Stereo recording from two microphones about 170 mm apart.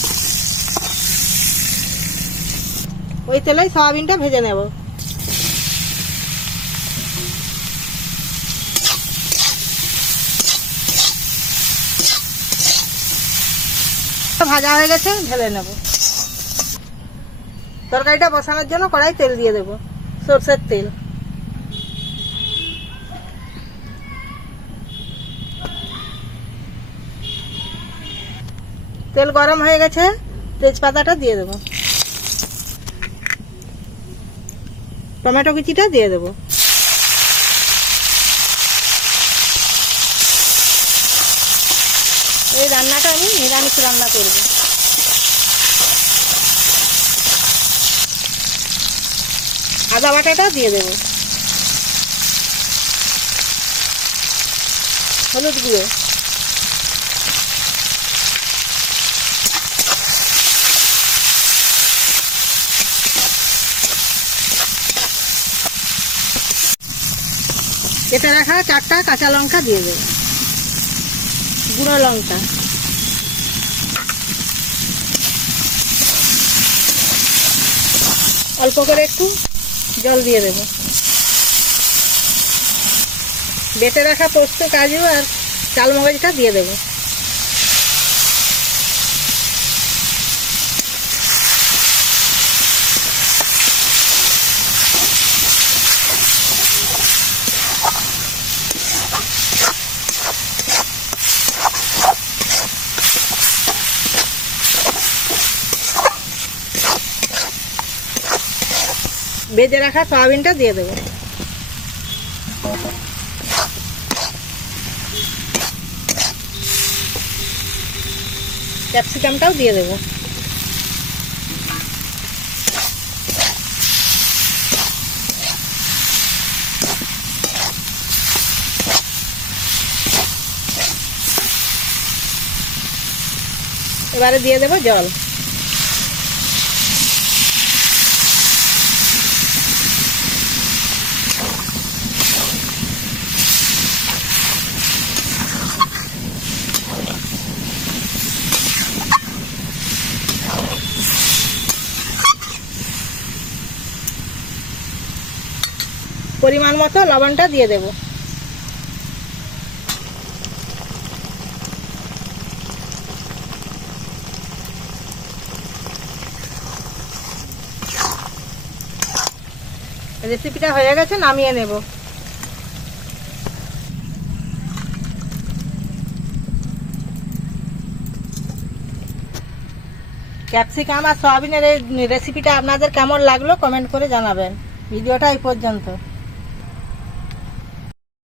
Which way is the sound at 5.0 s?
5° right (ahead or behind).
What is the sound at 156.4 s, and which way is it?
Speech, 50° left (ahead or behind).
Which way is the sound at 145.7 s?
20° right (ahead or behind).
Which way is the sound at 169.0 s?
Centre (ahead or behind).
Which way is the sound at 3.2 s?
30° left (ahead or behind).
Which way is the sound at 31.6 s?
10° right (ahead or behind).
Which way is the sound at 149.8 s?
Centre (ahead or behind).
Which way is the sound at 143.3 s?
Centre (ahead or behind).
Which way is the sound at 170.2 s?
Centre (ahead or behind).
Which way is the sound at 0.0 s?
15° right (ahead or behind).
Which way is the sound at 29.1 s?
15° left (ahead or behind).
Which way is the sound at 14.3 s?
5° left (ahead or behind).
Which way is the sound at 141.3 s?
Centre (ahead or behind).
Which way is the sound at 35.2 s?
40° left (ahead or behind).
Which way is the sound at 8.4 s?
Centre (ahead or behind).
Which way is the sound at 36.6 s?
10° right (ahead or behind).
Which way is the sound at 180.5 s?
30° left (ahead or behind).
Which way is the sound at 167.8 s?
Centre (ahead or behind).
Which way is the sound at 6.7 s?
5° right (ahead or behind).